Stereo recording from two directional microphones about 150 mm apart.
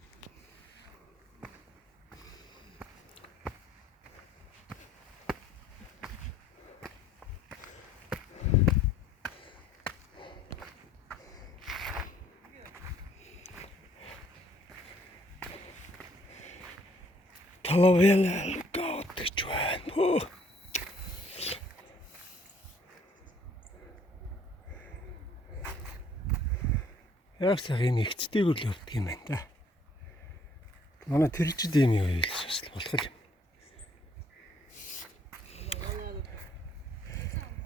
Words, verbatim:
Talvella kautta juon. Oh. Яг сарын нэгцдэг үл явдаг юм байна да. Манай тэрчд юм юу хэлж бас болох юм.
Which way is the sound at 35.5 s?
40° left (ahead or behind).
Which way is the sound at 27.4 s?
30° left (ahead or behind).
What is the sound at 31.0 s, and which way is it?
Speech, 20° left (ahead or behind).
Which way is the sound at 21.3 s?
40° left (ahead or behind).